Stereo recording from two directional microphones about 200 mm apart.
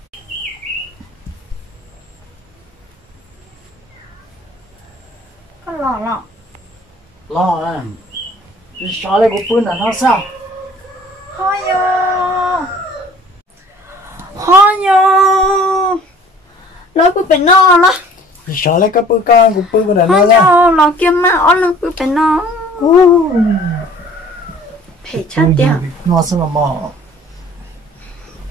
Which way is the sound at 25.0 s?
5° left (ahead or behind).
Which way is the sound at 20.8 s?
5° left (ahead or behind).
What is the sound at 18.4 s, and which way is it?
Speech, 45° left (ahead or behind).